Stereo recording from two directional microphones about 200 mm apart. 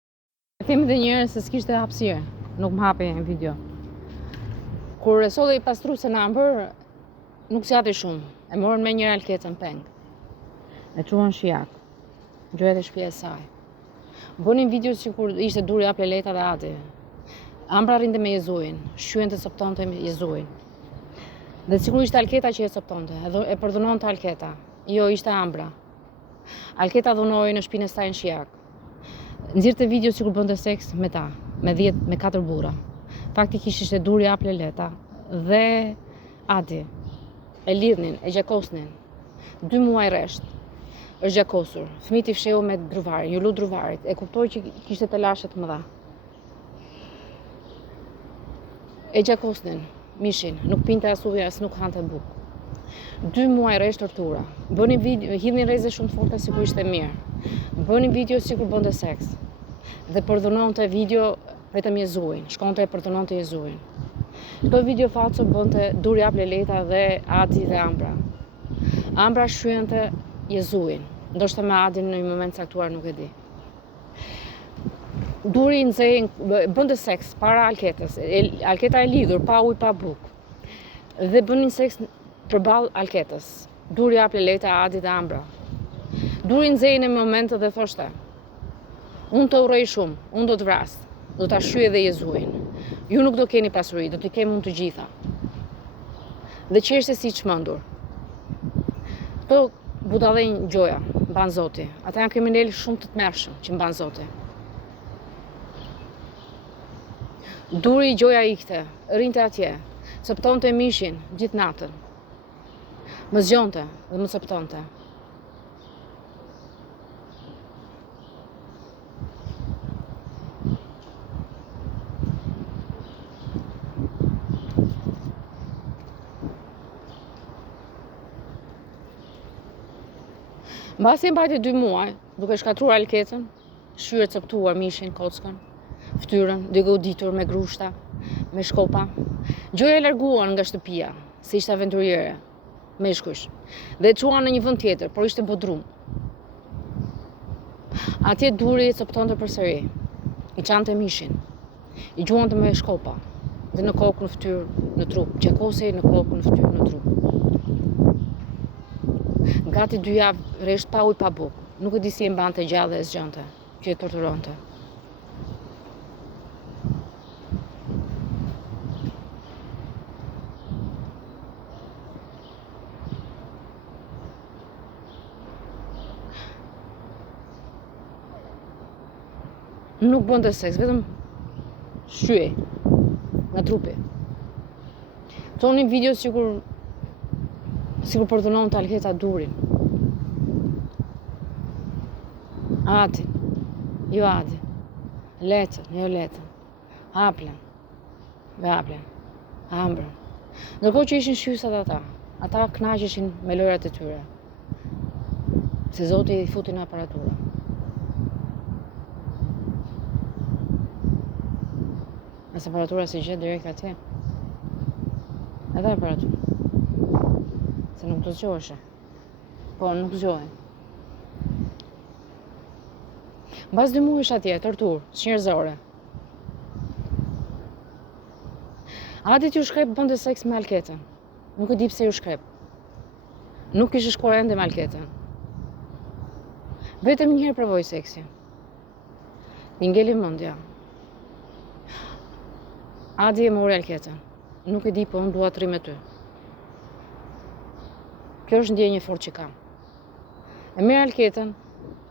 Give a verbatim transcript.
femëdhjetë njerëz se s'kishte hapësirë. Nuk më hapi në video. Kur e solli pastruese në ambër, nuk s'jati shumë. E morën me njëra alkecën peng. E truan shijak. Gjohet e shtëpia e saj. Bënin video si kur ishte duri hap Leleta dhe Adi. Ambra rinte me Jezuin. Shqyen të soptonte me Jezuin. Dhe sikur ishte Alketa që e soptonte. E përdhunonte Alketa. Jo, ishte Ambra. Alketa dhunoi në shtëpinë e saj në shijak. Nxirrte video sikur bënte seks me ta, me dhjetë, me katër burra. Faktikisht ishte duri hap Leleta dhe Adi. E lidhnin, e gjakosnin. Dy muaj rresht. Është gjakosur. Fëmijët i fsheu me druvarin, ju lut druvarit. E kuptoi që kishte të lashe të mëdha. E gjakosnin, mishin, nuk pinte as ujë, as nuk hante bukë. Dy muaj rresht tortura. Bënin video, hidhnin rreze shumë të forta sikur ishte mirë. Bënin video sikur bënte seks. Dhe përdhunonte video vetëm Jezuin. Shkonte e përdhunonte Jezuin. Këto video falso bënte duri hap Leleta dhe Adi dhe Ambra. Ambra shqyente Jezuin. Ndoshta me Adin në një moment caktuar, nuk e di. Duri nxej, bënte seks para Alketës. Alketa e lidhur, pa ujë, pa bukë. Dhe bënin seks përballë Alketës. Duri hap Leleta, Adi dhe Ambra. Duri nxej në moment dhe thoshte: unë të urrej shumë, unë do të vras, do ta shqyej edhe Jezuin. Ju nuk do keni pasuri, do t'i kem unë të gjitha. Dhe qeshte si çmendur. Kto budallënj gjoja, mban Zoti. Ata janë kriminalë shumë të tmerrshëm që mban Zoti. Duri gjoja ikte, rinte atje, coptonte mishin gjithë natën. Më zgjonte dhe më coptonte. Mbasi e mbajti dy muaj, duke shkatruar Alketën, shyrë coptuar mishin, kockën, ftyrën, duke u ditur me grushta, me shkopa. Gjoja e larguan nga shtëpia, se ishte aventuriere, me shkush, dhe e çuan në një vend tjetër, por ishte bodrum. Atje duri coptonte përsëri, i çante mishin, i gjuante me shkopa, dhe në kokë, në ftyrë, në trup, gjakosej në kokë, në ftyrë, në trup. Gati dy javë rresht pa ujë, pa bukë. Nuk e di si e mbante gjallë dhe e zgjonte, që e torturonte. Nuk bënte seks, vetëm shqyej nga trupi. Tonin video sikur sikur përdhunonte Alketa durin. Adi, jo Adi. Letën, jo letën. Haplen, me haplen. Ambrën. Ndërkohë që ishin shqysat ata, ata kënaqeshin me lojrat e tyre. Se Zoti i futi në aparaturë. As aparatura si gjet direkt atje. Edhe aparaturë. Se nuk të zgjoheshe. Po, nuk zgjohen. Mbas dy muajsh atje, tortur, njerëzore. Adi ju shkrep bënte seks me Alketën. Nuk e di pse ju shkrep. Nuk kishte shkuar ende me Alketën. Vetëm një herë provoi seksin. I ngeli mendja. Adi e mori Alketën. Nuk e di, po unë dua të rri me ty. Kjo është ndjenjë fort që kam. E merr Alketën,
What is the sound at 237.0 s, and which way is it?
Speech, 65° left (ahead or behind).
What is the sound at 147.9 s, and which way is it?
Speech, 45° left (ahead or behind).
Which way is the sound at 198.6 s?
45° left (ahead or behind).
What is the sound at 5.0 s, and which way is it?
Speech, 15° left (ahead or behind).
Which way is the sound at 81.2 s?
50° left (ahead or behind).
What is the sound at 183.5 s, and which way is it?
Speech, 45° left (ahead or behind).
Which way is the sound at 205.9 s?
50° left (ahead or behind).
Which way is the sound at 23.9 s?
55° left (ahead or behind).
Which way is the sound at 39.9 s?
50° left (ahead or behind).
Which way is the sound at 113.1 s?
60° left (ahead or behind).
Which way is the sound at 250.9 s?
45° left (ahead or behind).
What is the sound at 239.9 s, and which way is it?
Speech, 55° left (ahead or behind).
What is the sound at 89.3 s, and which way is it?
Speech, 60° left (ahead or behind).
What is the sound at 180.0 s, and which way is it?
Speech, 55° left (ahead or behind).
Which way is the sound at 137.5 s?
60° left (ahead or behind).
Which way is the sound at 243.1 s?
45° left (ahead or behind).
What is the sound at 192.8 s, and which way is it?
Speech, 50° left (ahead or behind).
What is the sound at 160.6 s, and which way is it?
A woman's voice, 55° left (ahead or behind).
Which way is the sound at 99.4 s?
60° left (ahead or behind).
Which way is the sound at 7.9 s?
65° left (ahead or behind).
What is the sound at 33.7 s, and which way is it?
Speech, 60° left (ahead or behind).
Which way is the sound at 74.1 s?
45° left (ahead or behind).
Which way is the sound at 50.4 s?
55° left (ahead or behind).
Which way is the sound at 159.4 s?
50° left (ahead or behind).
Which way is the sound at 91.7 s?
55° left (ahead or behind).